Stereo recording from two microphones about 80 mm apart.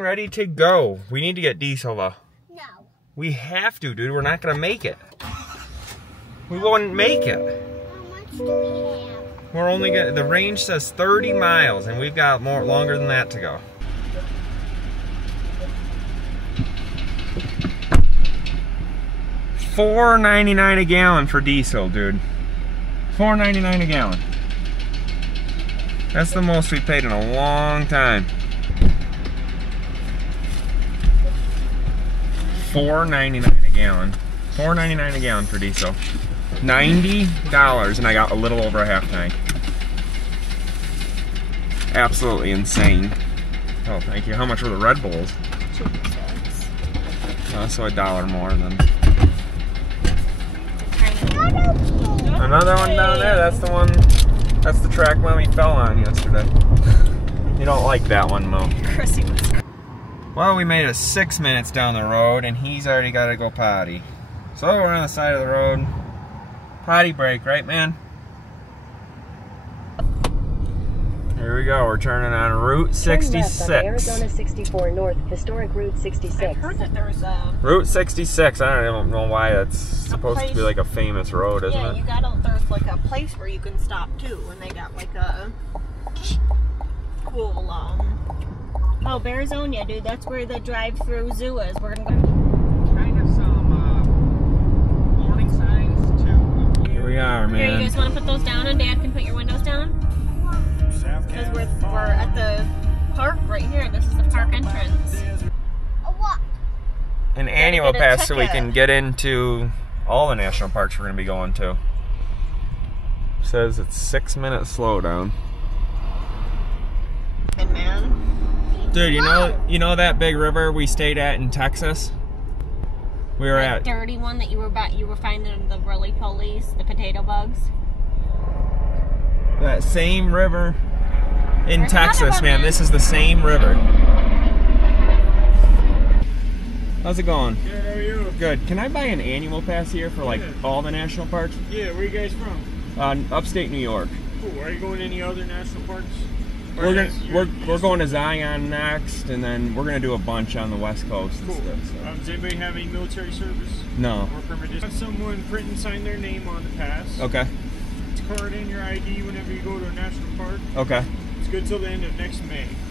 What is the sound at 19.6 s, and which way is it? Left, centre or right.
Speech, centre.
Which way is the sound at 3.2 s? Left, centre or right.
Centre.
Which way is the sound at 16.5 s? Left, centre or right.
Centre.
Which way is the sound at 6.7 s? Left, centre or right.
Centre.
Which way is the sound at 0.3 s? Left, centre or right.
Centre.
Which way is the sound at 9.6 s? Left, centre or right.
Left.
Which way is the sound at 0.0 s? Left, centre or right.
Centre.